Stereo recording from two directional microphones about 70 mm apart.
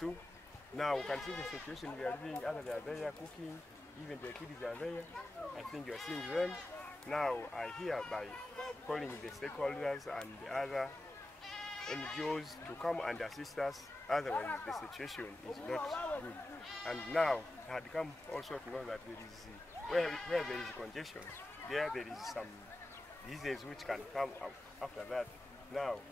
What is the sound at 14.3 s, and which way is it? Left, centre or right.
Speech, centre.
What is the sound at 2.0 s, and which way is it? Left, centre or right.
Speech, centre.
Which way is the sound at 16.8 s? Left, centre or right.
Centre.